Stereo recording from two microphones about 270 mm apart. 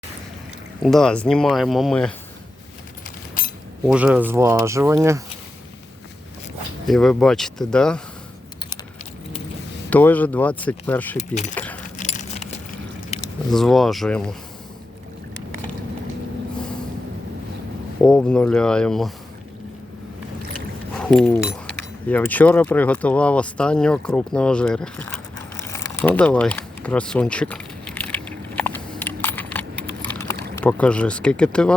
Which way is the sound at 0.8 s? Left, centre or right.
Centre.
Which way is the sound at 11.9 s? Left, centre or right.
Left.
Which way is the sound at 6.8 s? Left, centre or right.
Centre.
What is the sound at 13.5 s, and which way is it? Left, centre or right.
Speech, centre.